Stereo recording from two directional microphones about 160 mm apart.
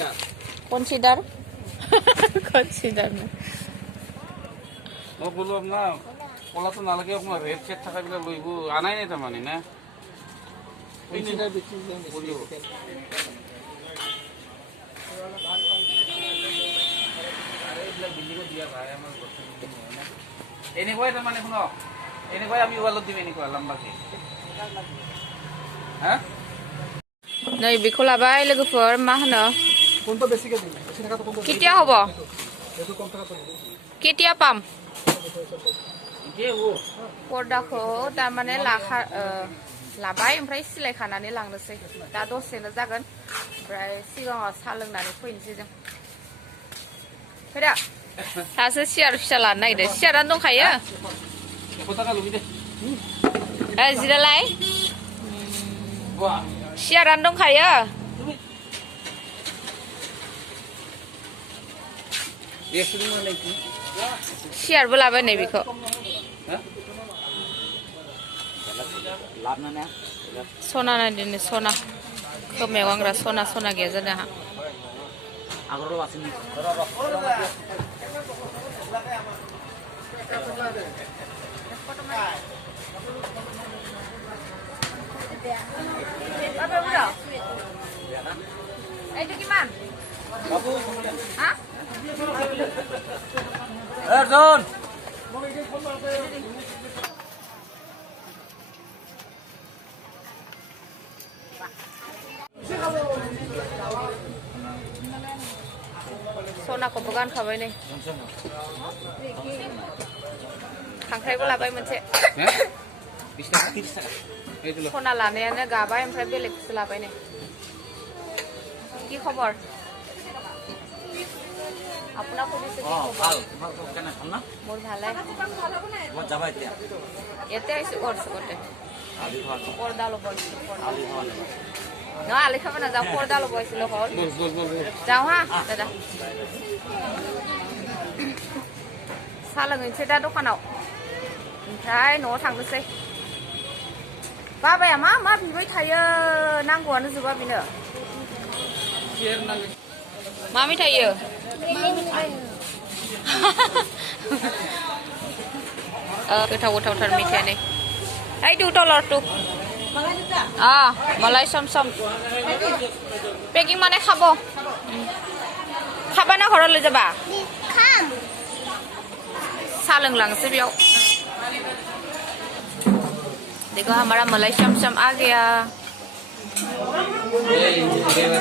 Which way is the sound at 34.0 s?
Centre (ahead or behind).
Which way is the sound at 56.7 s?
Centre (ahead or behind).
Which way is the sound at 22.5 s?
20° right (ahead or behind).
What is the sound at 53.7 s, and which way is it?
A woman's voice, centre (ahead or behind).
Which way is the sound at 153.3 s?
Centre (ahead or behind).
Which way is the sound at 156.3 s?
Centre (ahead or behind).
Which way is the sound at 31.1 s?
5° left (ahead or behind).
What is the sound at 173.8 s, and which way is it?
A woman's voice, 15° right (ahead or behind).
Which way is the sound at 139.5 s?
10° left (ahead or behind).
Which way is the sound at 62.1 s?
Centre (ahead or behind).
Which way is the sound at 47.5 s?
10° left (ahead or behind).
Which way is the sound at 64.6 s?
Centre (ahead or behind).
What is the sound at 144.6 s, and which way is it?
A woman's voice, 15° left (ahead or behind).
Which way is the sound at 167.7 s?
60° left (ahead or behind).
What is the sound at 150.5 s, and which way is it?
A woman's voice, centre (ahead or behind).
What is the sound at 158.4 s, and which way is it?
A woman's voice, 15° left (ahead or behind).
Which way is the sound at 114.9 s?
Centre (ahead or behind).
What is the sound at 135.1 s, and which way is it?
A woman's voice, centre (ahead or behind).